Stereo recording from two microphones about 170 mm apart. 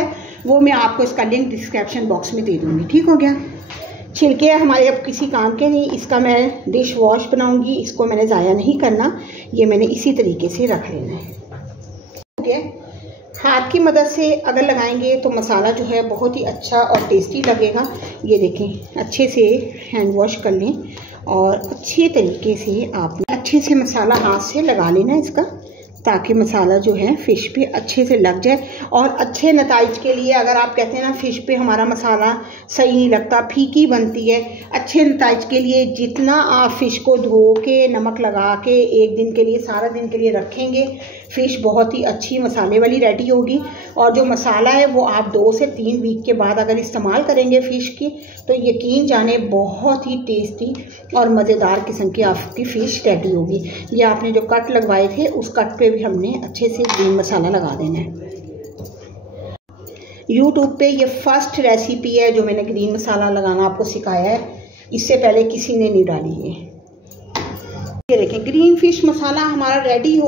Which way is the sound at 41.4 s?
60° right (ahead or behind).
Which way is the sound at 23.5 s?
55° right (ahead or behind).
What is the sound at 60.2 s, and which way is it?
A woman's voice, 60° right (ahead or behind).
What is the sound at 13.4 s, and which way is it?
A woman's voice, 50° right (ahead or behind).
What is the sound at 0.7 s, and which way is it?
A woman's voice, 50° right (ahead or behind).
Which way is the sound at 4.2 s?
40° right (ahead or behind).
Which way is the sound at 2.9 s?
60° right (ahead or behind).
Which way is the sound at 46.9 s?
60° right (ahead or behind).